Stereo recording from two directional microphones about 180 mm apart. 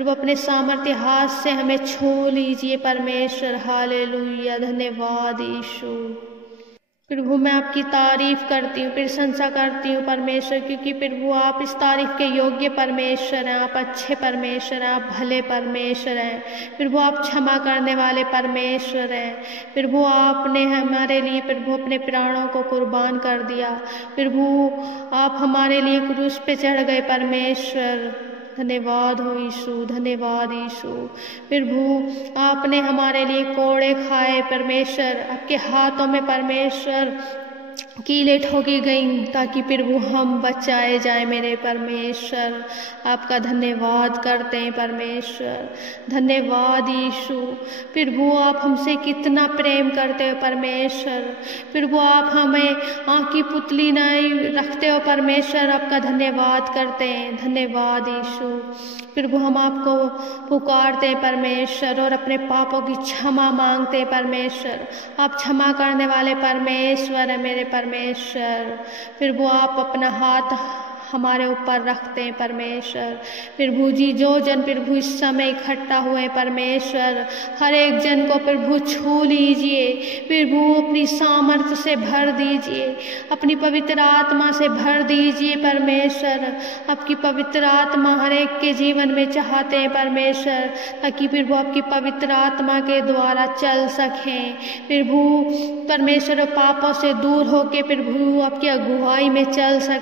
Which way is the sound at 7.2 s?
40° right (ahead or behind).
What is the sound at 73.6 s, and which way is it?
A man's voice, 45° right (ahead or behind).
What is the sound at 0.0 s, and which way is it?
A man's voice, 40° right (ahead or behind).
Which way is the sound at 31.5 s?
45° right (ahead or behind).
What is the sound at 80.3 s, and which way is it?
A man's voice, 40° right (ahead or behind).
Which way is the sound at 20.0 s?
45° right (ahead or behind).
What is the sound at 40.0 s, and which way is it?
Mantra, 45° right (ahead or behind).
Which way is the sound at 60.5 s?
45° right (ahead or behind).